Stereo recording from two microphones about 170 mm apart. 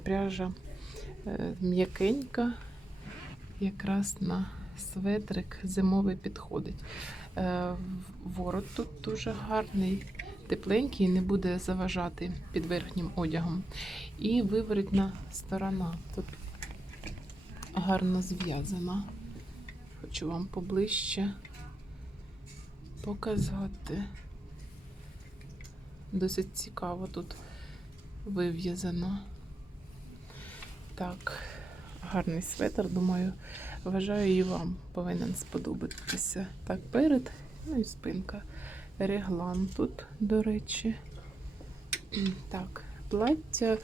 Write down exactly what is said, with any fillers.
Пряжа м'якенька, якраз на светрик зимовий підходить. Ворот тут дуже гарний, тепленький, не буде заважати під верхнім одягом. І виворотна сторона тут гарно зв'язана. Хочу вам поближче показати. Досить цікаво тут вив'язано. Так, гарний светр, думаю, вважаю, і вам повинен сподобатися. Так, перед, ну і спинка. Реглан тут, до речі. Так, плаття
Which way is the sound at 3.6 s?
Centre (ahead or behind).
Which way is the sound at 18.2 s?
35° left (ahead or behind).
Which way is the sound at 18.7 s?
15° left (ahead or behind).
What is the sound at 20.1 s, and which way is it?
Speech, 5° right (ahead or behind).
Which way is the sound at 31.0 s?
Centre (ahead or behind).